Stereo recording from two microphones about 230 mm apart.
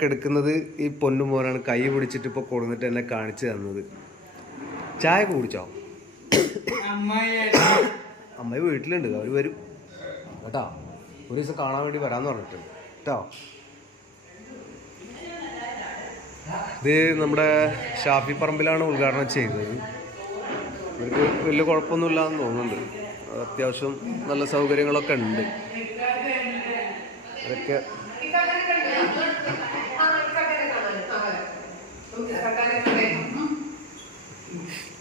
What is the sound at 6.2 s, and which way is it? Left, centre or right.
Cough, centre.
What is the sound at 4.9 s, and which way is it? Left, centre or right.
A man's voice, centre.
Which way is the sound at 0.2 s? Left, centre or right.
Centre.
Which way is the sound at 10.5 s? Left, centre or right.
Centre.